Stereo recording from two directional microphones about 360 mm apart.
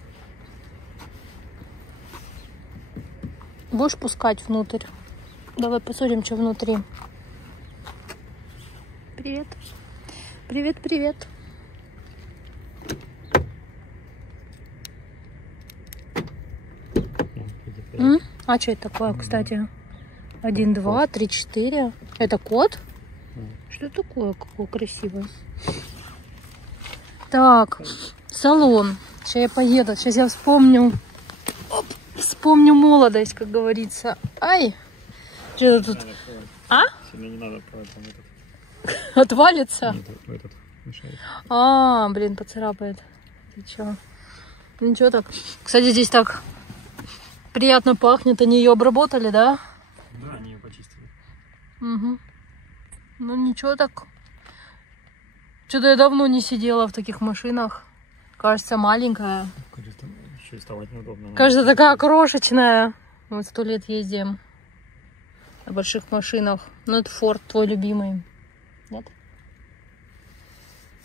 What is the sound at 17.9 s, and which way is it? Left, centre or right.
Speech, centre.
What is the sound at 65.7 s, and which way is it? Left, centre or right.
Speech, left.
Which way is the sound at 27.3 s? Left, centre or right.
Centre.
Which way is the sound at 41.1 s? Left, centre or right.
Centre.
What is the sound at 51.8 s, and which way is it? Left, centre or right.
Speech, centre.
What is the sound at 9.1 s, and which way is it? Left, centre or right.
A woman's voice, centre.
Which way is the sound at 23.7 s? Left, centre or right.
Centre.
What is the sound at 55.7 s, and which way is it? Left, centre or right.
A man's voice, centre.